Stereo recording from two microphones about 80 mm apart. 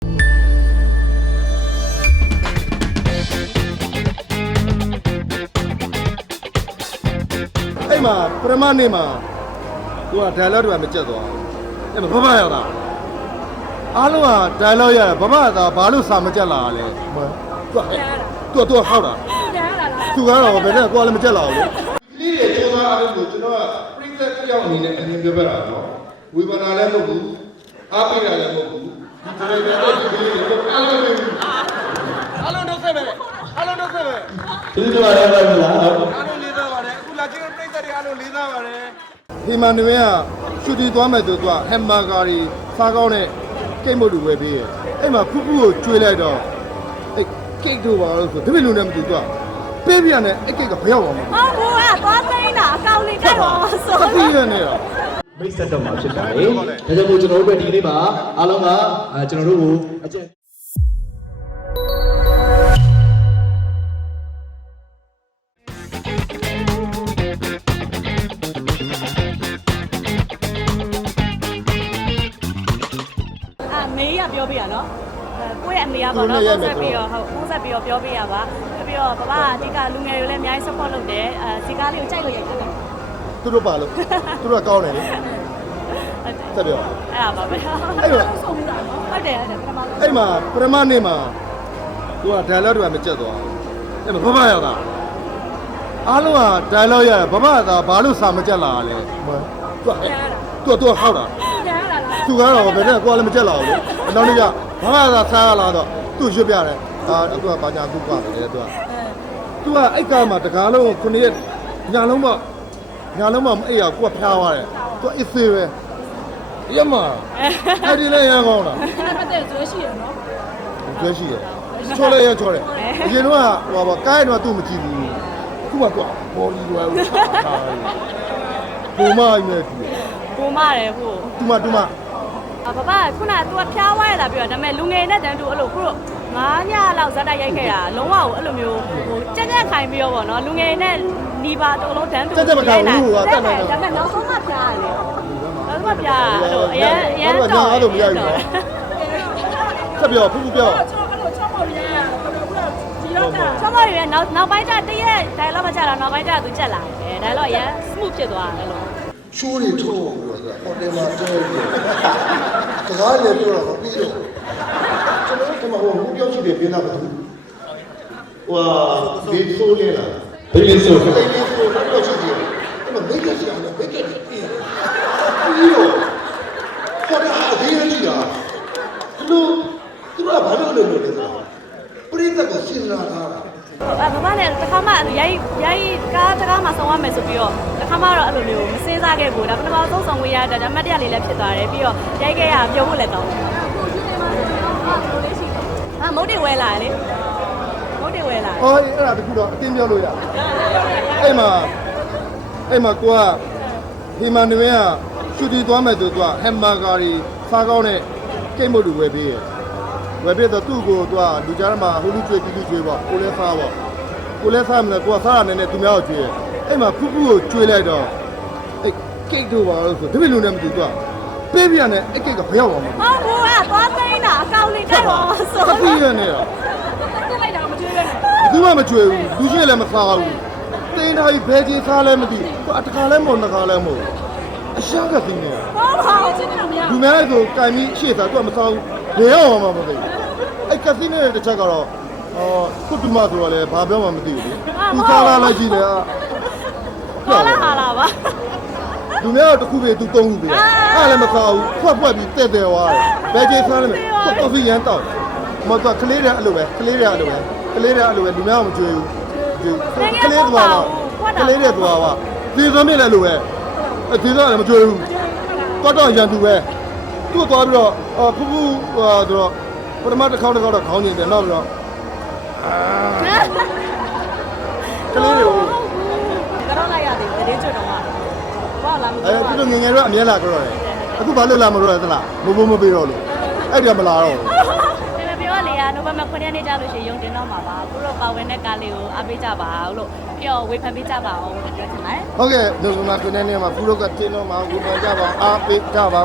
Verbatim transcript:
အဲ့မှာပရမနေ့မှာသူက dialogue တွေကမကြက်သွားဘူးအဲ့မှာဘဘရောက်တာအားလုံးက dialogue ရတယ်ဘဘကဘာလို့စာမကြက်လာလဲသူကသူကသူကဟောက်တာသူကတော့ဘယ်နဲ့ကိုကလည်းမကြက်လာဘူးလေဒီရဲ့စူးစမ်းအားလုံးကိုကျွန်တော်ကပြိသက်ကြောက်အနေနဲ့အမြင်ပြောပြတာနော်ဝေဘာနာလည်းမဟုတ်ဘူးအားပေးတာလည်းမဟုတ်ဘူးဒီဒရိုက်တာတို့ဒီလေးကိုအားလုံးပဲအားလုံးတော့ဆက်ပဲအားလုံးတော့ဆက်ပဲဒီလိုပါလည်းမလားအားလုံးလေးသားပါတယ်အခုလာချင်းပြိသက်တွေအားလုံးလေးသားပါတယ်ဟီမန်နွေကရှူတီသွားမယ်ဆိုတော့ဟမ်ဘာဂါရီစားကောင်းတဲ့ကိတ်မုတ်လူဝယ်ပေးရဲ့အဲ့မှာဖူးဖူးကိုကျွေးလိုက်တော့အဲ့ကိတ်တို့ပါလို့ဆိုတပည့်လူနဲ့မတူတော့ပေးပြန်တဲ့အဲ့ကိတ်ကဘယ်ရောက်အောင်လဲဟုတ်ဘူးအဲ့သွားသိမ်းတာအကောင်လေးတိုက်တော့ဆိုတတိယနဲ့တော့မိတ်ဆက်တော့မှာဖြစ်ပါတယ်ဒါကြောင့်မို့ကျွန်တော်တို့ဒီနေ့မှာအားလုံးကကျွန်တော်တို့ကိုအကျဉ်းပြောပြရနော်ကိုယ့်ရဲ့အမေကပေါ့နော်ပုံစံပြီးတော့ဟုတ်ပုံစံပြီးတော့ပြောပြရပါပြီးတော့ဘဘကအဓိကလူငယ်တွေလည်းအများကြီး support လုပ်တယ်အဲစီကားလေးကိုကြိုက်လို့ရိုက်တယ်သူတို့ပါလို့သူတို့ကကောင်းတယ်လေဟုတ်တယ်ဆက်ပြောအဲ့ဒါပါပဲအဲ့တော့ဆုံးပြီးတာနော်ဟုတ်တယ်ဟုတ်တယ်ပထမအဲ့မှာပထမနေ့မှာသူက dialogue တွေကမကြက်သွားဘူးအဲ့မှာဘဘရောက်တာအားလုံးက dialogue ရတယ်ဘဘကဘာလို့စာမကြက်လာလဲသူကသူကဟောက်တာသူကတော့ဘယ်နဲ့ကိုကလည်းမကြက်လာဘူးလေအနောက်နေ့ကဘာသာဆားလာတော့သူ့ရွတ်ပြတယ်အာသူကဘာညာသူ့ပါတယ်သူကသူကအဲ့ကမှတကားလုံးခုနှစ်ရက်ညာလုံးမညာလုံးမအဲ့ရကိုကဖျားသွားတယ်သူကအစ်စေးပဲရမအဲ့ဒီလည်းရန်ကောင်းတာအဲ့ဒါပတ်သက်ဇွဲရှိရနော်ဇွဲရှိရချောလဲရချောတယ်အရင်တော့ဟိုပါကိုင်းတော့သူ့မကြည့်ဘူးခုမှတော့ဘောလီလွယ်ကိုချတာပုံမကြီးနဲ့တူပုံမတယ်ဟိုတူမတူမအဘဘခုနက तू ကဖျားဝါရလာပြီးတော့ဒါပေမဲ့လူငယ်နဲ့တန်းတူအဲ့လိုခုတော့ငါးညလောက်ဇက်တိုက်ရိုက်ခဲ့တာလုံးဝကိုအဲ့လိုမျိုးဟိုကြက်ကြက်ခိုင်ပြီးတော့ဗောနော်လူငယ်နဲ့နီးပါတော်လုံးတန်းတူကြက်ကြက်မခိုင်ဘူးကတက်နေတယ်ဒါပေမဲ့နောက်ဆုံးမှဖျားရတယ်နောက်ဆုံးမှဖျားအဲ့လိုအရင်အရင်တော့အဲ့လိုမရဘူးဆက်ပြောဖူးဖူးပြောကျွန်တော်အဲ့လိုချောင်းမော်ရရတာခုနကဒီတော့ချောင်းမော်ရနောက်နောက်ပိုင်းကျတရက် dialogue မကြတော့နောက်ပိုင်းကျသူကြက်လာတယ် dialogue အရင် smooth ဖြစ်သွားတယ်အဲ့လိုရှိုးတွေထုတ်ပြီးတော့ဟိုတယ်မှာကျဲတယ်တကားလည်းပြောတော့မပြီးတော့ကျွန်တော်ကမှဟိုဘူးပြောချင်တယ်ပြင်းလာပါဘူးဟိုဒီဆိုးလေလားဒီဆိုးဒီဆိုးတော့ချစ်တယ်အဲ့မှာမိတ်ကစီအောင်မိတ်ကစီပြီးတော့ဟိုတာအသေးကြီးတာသူတို့သူတို့ကဘာလို့လုပ်လို့လဲဆိုတော့ပရိသတ်ကိုစဉ်းစားထားတာအဘမနဲ့တခါမှရိုက်ရိုက်ကားတကားမှဆောင်ရမယ်ဆိုပြီးတော့တခါမှတော့အဲ့လိုမျိုးမစဉ်းစားခဲ့ဘူးဒါပထမဆုံးဆောင်ဝေးရတာဒါမှတ်တရလေးလည်းဖြစ်သွားတယ်ပြီးတော့ရိုက်ခဲ့ရပြုံးဖို့လည်းကောင်းတယ်အခုဒီနေ့မှဆိုတော့ဘာလို့လဲရှိတယ်ဟာမုတ်တွေဝဲလာလေမုတ်တွေဝဲလာအော်အဲ့ဒါတခုတော့အတင်းပြောလို့ရတယ်အဲ့မှာအဲ့မှာကိုကဟီမန်နွေကရှူတီသွားမယ်ဆိုတော့ဟမ်ဘာဂါရီစားကောင်းတဲ့ကိတ်မုတ်လူဝယ်ပေးရဲ့ဝယ်ပြတော့သူ့ကိုသူကလူကြားမှာဟိုလူကျွေးပြီးလူကျွေးပေါ့ကိုလဲစားပေါ့ကိုလဲစားမလဲကိုကစားရနေနေသူများကိုကျွေးရဲ့အဲ့မှာဖူးဖူးကိုကျွေးလိုက်တော့အဲ့ကိတ်တို့ပါလို့ဆိုတပည့်လူနဲ့မတူတော့ပေးပြန်တဲ့အဲ့ကိတ်ကဘယ်ရောက်အောင်လဲဟုတ်ဘူးအဲ့သွားသိမ်းတာအကောင်လေးတိုက်တော့ဆိုတတိယနဲ့တော့တက်လိုက်တာမကျွေးပဲဘူးမှမကျွေးဘူးလူရှိလည်းမစားဘူးသိမ်းထားပြီးဘယ်ကြီးစားလဲမသိဘူးအတခါလဲမဟုတ်နှစ်ခါလဲမဟုတ်အရှာကသိနေတာဟုတ်ပါဘူးချင်းတယ်မရဘူးလူများကိုကင်ပြီးရှေ့စားသူကမစားဘူးဘယ်ရောက်အောင်မှမသိဘူးအဲ့ကစီနေတဲ့တစ်ချက်ကတော့အော်ကုတ္တမဆိုတော့လည်းဘာပြောမှမသိဘူးလေသူစားလာလိုက်ကြည့်လေဟာလာဟာလာပါလူများတော့တစ်ခုပဲသူသုံးခုပဲအဲ့လည်းမစားဘူးဖွက်ဖွက်ပြီးတက်တယ်သွားတယ်ဘယ်ကြီးစားလဲကော်ဖီရမ်းတောက်မဟုတ်တော့ကလေးတွေအဲ့လိုပဲကလေးတွေအဲ့လိုပဲကလေးတွေအဲ့လိုပဲလူများကမကြွေးဘူးကလေးသွားတော့ကလေးတွေသွားပါဒီစမ်းမြင့်လည်းလိုပဲအဒီစားလည်းမကြွေးဘူးတော့တော့ရန်သူပဲသူ့သွားပြီးတော့ဖူးဖူးဟိုတော့ပထမတစ်ခေါက်တစ်ခေါက်တော့ခေါင်းကျင်တယ်နောက်ပြီးတော့အာကလေးတွေကတော့လိုက်ရတယ်တရေကျွတ်တော့မှာဘာလာမလို့အဲသူတို့ငငယ်တော့အမြဲလာကြတော့တယ်အခုဘာလို့လာမလို့လဲသလားမဘိုးမပေးတော့လို့အဲ့ဒီကမလာတော့ဘူးတယ်ပြောလေကနိုဘယ်မှာခုနှစ်ရက်နေကြလို့ရှိရင်ရုံတင်တော့မှာပါအခုတော့ပါဝင်တဲ့ကားလေးကိုအားပေးကြပါအောင်လို့ပြီးတော့ဝေဖန်ပေးကြပါအောင်ပြောချင်ပါတယ်ဟုတ်ကဲ့နိုဘယ်မှာခုနှစ်ရက်နေမှာဖူးတော့ကတင်းတော့မှာဝေဖန်ကြပါအားပေးကြပါ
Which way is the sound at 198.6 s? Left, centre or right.
Right.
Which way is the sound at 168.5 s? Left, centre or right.
Right.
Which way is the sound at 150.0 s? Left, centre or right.
Right.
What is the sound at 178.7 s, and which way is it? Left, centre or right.
Chatter, left.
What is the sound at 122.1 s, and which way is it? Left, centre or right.
Speech, right.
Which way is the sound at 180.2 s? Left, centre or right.
Right.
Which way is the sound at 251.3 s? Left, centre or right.
Right.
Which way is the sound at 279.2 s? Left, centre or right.
Right.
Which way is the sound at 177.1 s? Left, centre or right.
Right.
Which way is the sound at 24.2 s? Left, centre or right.
Right.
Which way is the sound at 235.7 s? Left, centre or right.
Right.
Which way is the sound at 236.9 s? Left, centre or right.
Right.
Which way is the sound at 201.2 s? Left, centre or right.
Right.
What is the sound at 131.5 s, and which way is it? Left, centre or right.
Speech, right.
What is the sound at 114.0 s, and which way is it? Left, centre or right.
Speech, right.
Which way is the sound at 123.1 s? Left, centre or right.
Right.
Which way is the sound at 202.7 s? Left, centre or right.
Right.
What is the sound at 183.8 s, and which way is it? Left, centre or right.
Speech, right.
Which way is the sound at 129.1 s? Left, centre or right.
Right.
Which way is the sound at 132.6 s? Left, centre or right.
Centre.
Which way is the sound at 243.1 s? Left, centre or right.
Right.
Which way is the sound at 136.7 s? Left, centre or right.
Centre.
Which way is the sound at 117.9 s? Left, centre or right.
Right.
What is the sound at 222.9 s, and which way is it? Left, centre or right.
Speech, right.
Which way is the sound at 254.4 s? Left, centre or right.
Right.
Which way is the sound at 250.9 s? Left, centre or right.
Right.